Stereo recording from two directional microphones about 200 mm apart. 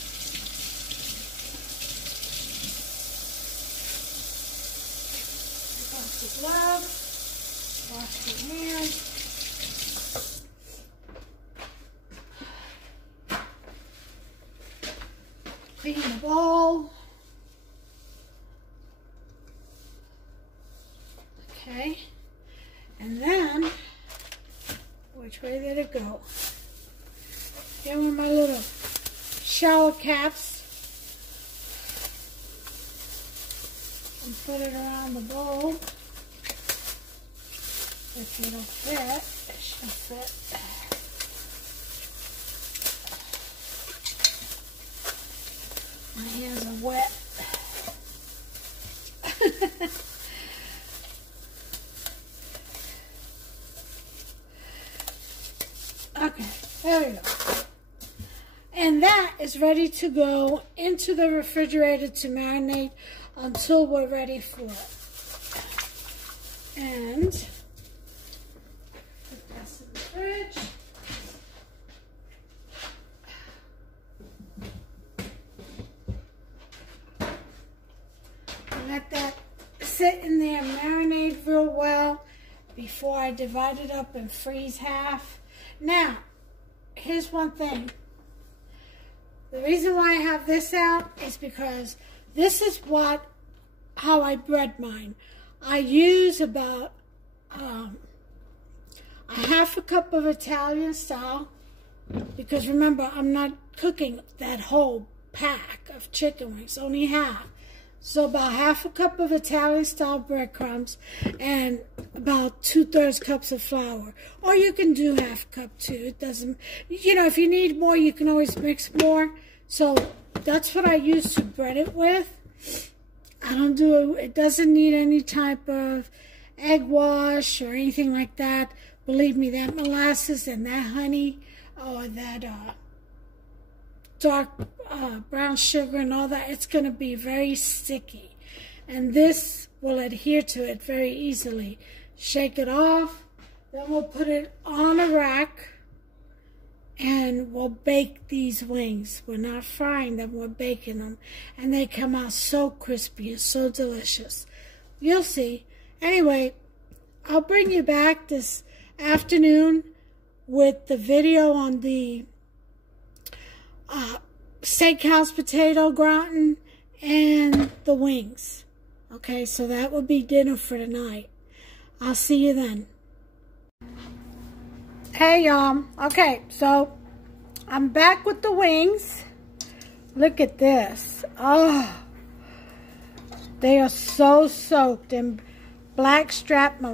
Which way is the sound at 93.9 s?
40° right (ahead or behind).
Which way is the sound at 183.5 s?
5° left (ahead or behind).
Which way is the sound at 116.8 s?
45° right (ahead or behind).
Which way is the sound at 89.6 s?
50° right (ahead or behind).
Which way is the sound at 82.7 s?
40° right (ahead or behind).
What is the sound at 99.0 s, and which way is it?
A woman's voice, 40° right (ahead or behind).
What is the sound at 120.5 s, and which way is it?
Speech, 40° right (ahead or behind).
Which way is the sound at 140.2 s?
45° right (ahead or behind).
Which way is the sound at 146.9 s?
45° right (ahead or behind).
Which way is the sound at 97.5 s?
40° right (ahead or behind).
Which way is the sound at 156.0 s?
35° right (ahead or behind).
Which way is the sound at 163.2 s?
40° right (ahead or behind).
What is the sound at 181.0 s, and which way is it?
Gasp, 10° left (ahead or behind).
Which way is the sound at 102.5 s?
40° right (ahead or behind).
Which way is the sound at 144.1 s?
50° right (ahead or behind).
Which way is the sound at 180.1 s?
10° left (ahead or behind).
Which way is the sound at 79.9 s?
50° right (ahead or behind).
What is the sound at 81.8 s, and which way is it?
Child singing, 50° right (ahead or behind).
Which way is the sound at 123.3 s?
40° right (ahead or behind).